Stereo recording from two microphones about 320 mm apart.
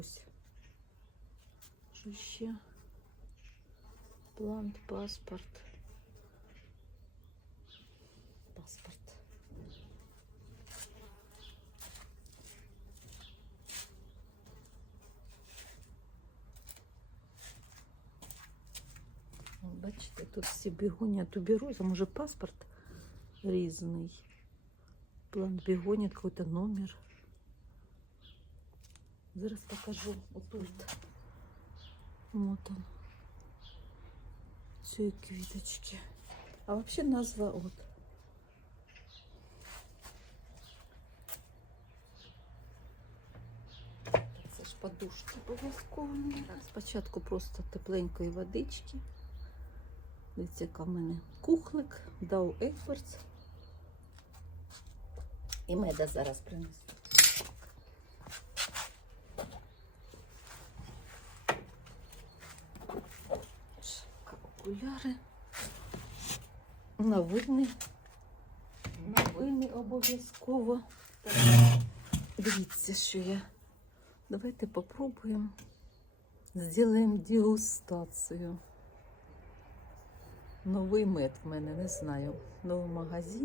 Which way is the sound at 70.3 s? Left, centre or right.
Centre.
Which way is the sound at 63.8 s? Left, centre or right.
Centre.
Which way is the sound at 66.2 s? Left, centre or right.
Left.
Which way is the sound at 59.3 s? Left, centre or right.
Centre.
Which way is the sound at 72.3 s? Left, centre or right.
Centre.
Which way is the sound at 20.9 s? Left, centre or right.
Centre.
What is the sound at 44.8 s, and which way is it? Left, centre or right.
Speech, centre.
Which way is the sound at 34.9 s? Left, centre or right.
Centre.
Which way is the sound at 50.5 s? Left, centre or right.
Centre.